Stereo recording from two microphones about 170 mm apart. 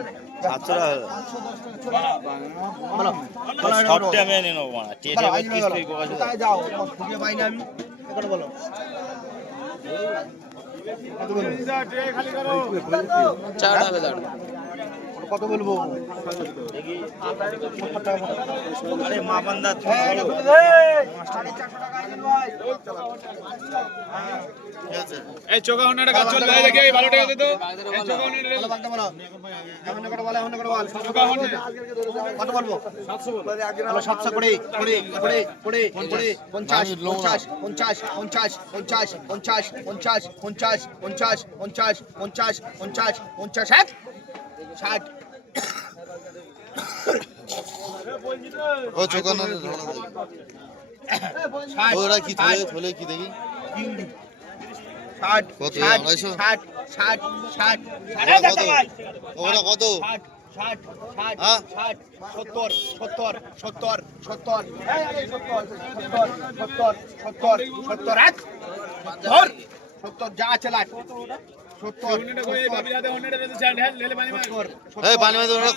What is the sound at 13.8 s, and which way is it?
A man's voice, 35° left (ahead or behind).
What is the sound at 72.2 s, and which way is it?
A man's voice, 90° right.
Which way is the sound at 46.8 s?
30° right (ahead or behind).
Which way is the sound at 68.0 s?
50° right (ahead or behind).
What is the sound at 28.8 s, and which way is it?
A man's voice, 35° right (ahead or behind).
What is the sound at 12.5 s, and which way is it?
Speech, 15° right (ahead or behind).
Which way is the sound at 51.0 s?
40° right (ahead or behind).